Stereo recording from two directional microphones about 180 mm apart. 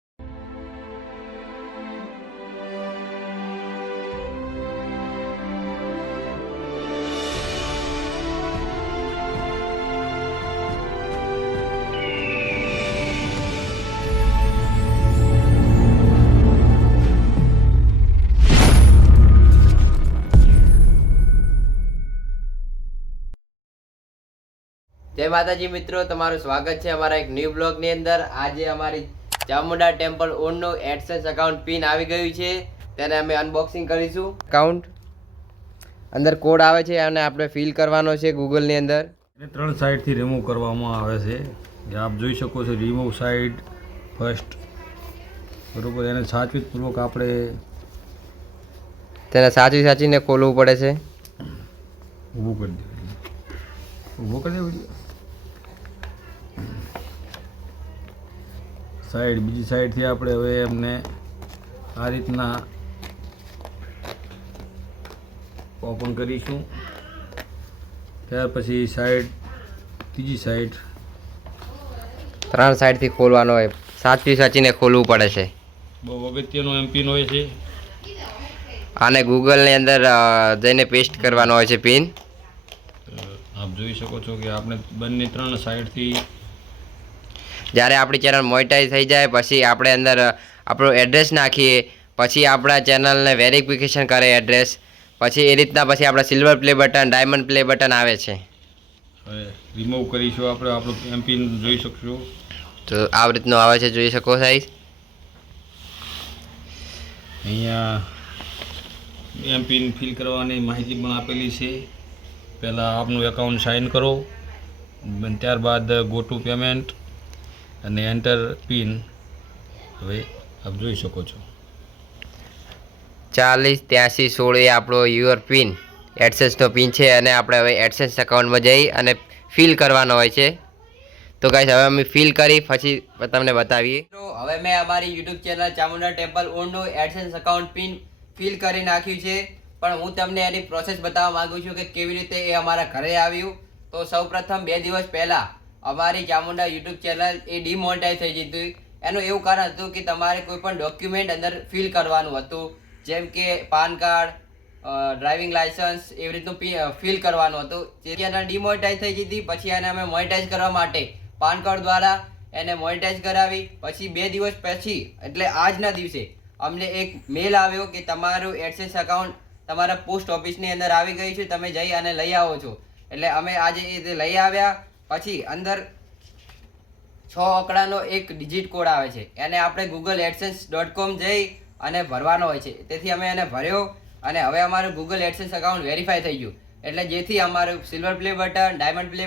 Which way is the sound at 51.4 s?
10° left (ahead or behind).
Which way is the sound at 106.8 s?
5° left (ahead or behind).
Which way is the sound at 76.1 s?
15° left (ahead or behind).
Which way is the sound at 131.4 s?
5° right (ahead or behind).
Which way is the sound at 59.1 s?
20° left (ahead or behind).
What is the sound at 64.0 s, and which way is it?
Biting, 5° right (ahead or behind).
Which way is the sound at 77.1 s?
55° left (ahead or behind).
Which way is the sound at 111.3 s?
50° left (ahead or behind).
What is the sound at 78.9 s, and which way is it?
Speech, 10° left (ahead or behind).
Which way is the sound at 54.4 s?
15° left (ahead or behind).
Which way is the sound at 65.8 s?
10° left (ahead or behind).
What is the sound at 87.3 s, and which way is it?
Speech, 15° left (ahead or behind).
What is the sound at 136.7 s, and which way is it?
Speech, 10° right (ahead or behind).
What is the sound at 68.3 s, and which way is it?
Speech, 15° left (ahead or behind).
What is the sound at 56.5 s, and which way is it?
Mechanisms, 15° left (ahead or behind).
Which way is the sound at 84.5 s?
15° left (ahead or behind).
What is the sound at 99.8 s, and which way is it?
Speech, 10° left (ahead or behind).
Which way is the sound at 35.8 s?
20° left (ahead or behind).